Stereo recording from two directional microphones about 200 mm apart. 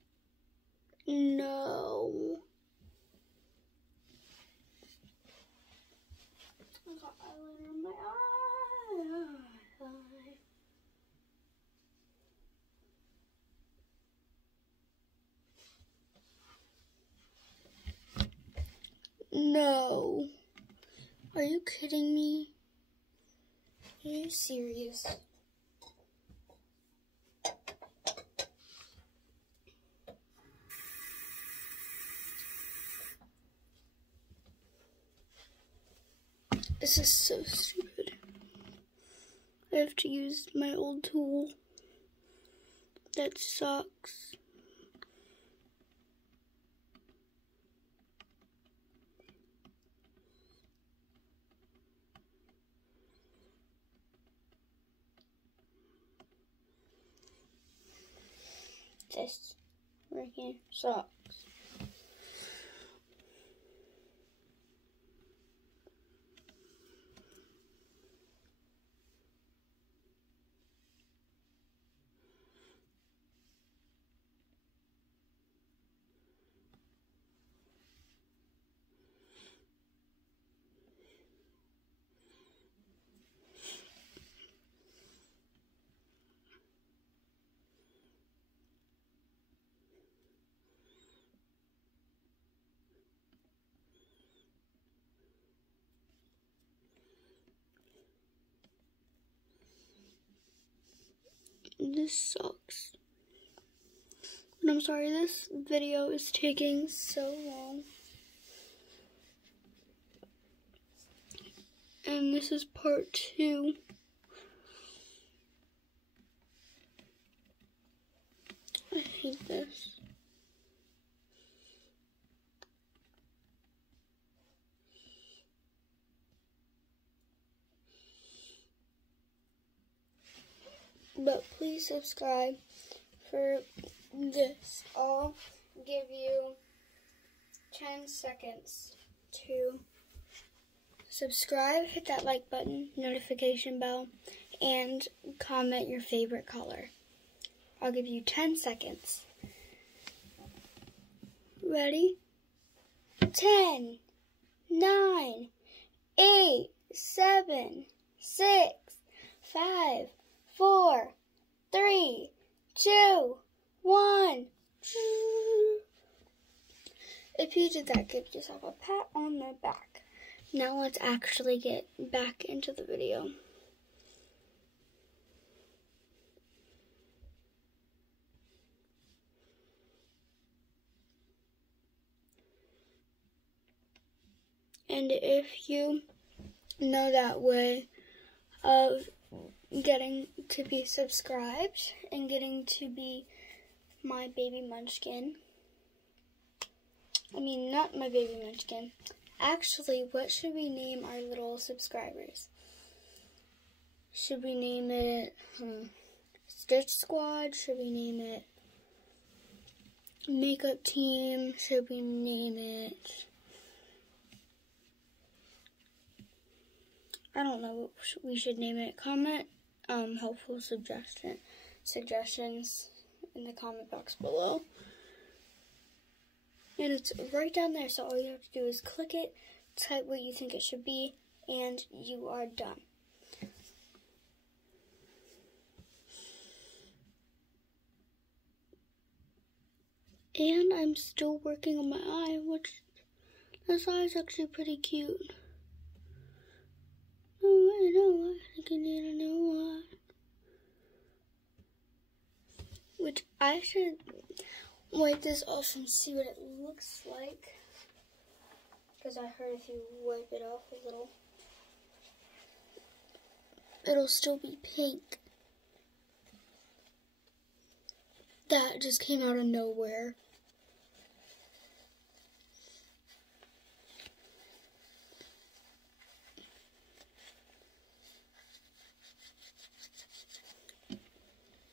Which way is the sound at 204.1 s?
10° left (ahead or behind).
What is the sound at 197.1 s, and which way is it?
Speech, 10° left (ahead or behind).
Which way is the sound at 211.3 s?
15° left (ahead or behind).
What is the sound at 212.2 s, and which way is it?
A woman's voice, 15° left (ahead or behind).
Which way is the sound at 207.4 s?
10° left (ahead or behind).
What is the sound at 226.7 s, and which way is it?
A woman's voice, 10° left (ahead or behind).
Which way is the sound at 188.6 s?
10° left (ahead or behind).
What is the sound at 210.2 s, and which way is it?
Speech, 15° left (ahead or behind).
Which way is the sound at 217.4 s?
10° left (ahead or behind).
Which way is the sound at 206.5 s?
15° left (ahead or behind).